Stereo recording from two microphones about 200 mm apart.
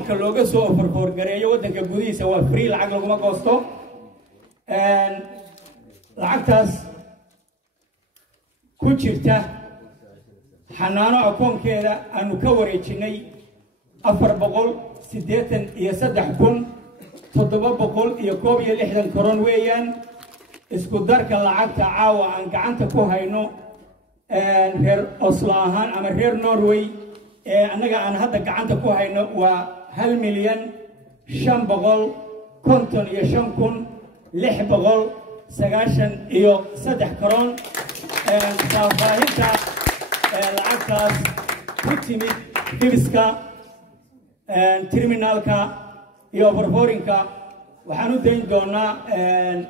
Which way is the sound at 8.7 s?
35° right (ahead or behind).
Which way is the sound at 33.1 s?
40° right (ahead or behind).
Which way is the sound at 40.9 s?
40° right (ahead or behind).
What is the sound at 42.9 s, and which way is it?
Speech, 40° right (ahead or behind).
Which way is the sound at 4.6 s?
35° right (ahead or behind).